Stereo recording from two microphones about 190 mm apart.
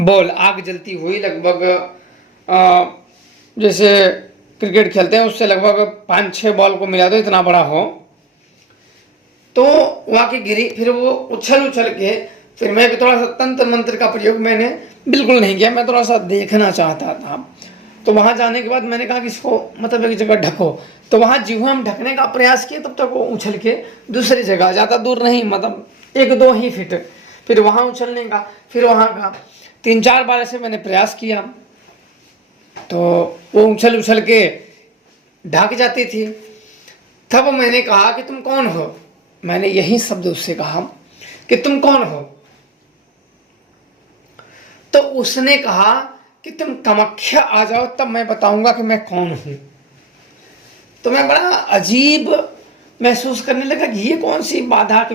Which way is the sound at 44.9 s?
45° left (ahead or behind).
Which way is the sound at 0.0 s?
30° left (ahead or behind).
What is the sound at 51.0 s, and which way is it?
Speech, 40° left (ahead or behind).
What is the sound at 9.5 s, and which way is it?
Speech, 40° left (ahead or behind).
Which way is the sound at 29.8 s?
30° left (ahead or behind).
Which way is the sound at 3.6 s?
25° left (ahead or behind).